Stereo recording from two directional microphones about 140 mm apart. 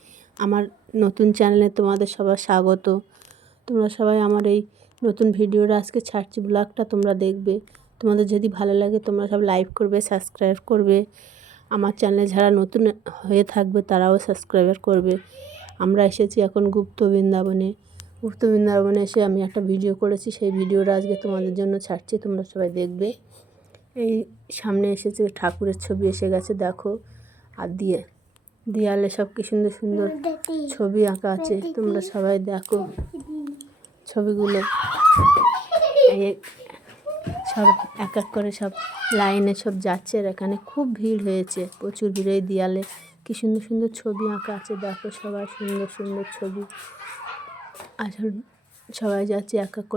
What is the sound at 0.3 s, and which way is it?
A woman's voice, 65° right (ahead or behind).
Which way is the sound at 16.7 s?
45° right (ahead or behind).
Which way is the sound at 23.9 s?
15° right (ahead or behind).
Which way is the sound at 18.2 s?
25° right (ahead or behind).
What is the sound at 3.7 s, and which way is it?
A woman's voice, 40° right (ahead or behind).